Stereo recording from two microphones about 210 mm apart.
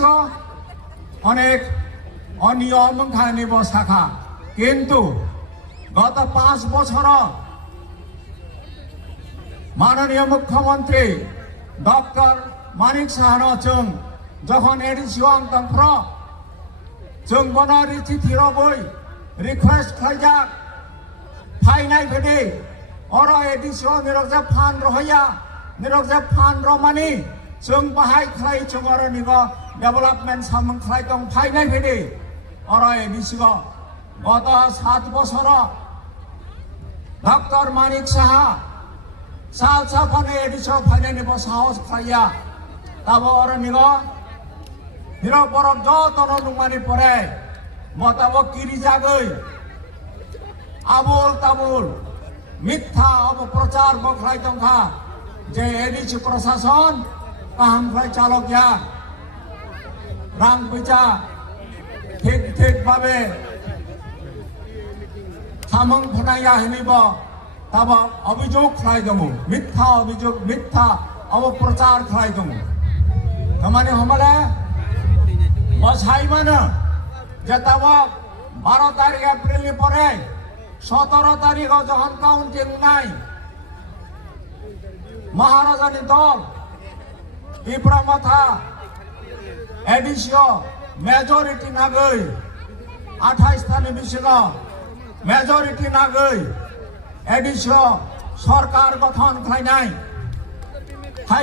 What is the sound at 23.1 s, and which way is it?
A man's voice, 35° right (ahead or behind).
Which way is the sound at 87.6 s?
30° right (ahead or behind).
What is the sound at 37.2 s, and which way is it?
A man's voice, 30° right (ahead or behind).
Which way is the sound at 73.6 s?
30° right (ahead or behind).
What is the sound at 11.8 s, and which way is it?
A man's voice, 35° right (ahead or behind).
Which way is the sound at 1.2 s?
35° right (ahead or behind).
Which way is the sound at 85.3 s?
30° right (ahead or behind).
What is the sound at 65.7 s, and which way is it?
A man's voice, 30° right (ahead or behind).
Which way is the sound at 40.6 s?
30° right (ahead or behind).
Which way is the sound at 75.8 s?
30° right (ahead or behind).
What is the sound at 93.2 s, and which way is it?
A man's voice, 30° right (ahead or behind).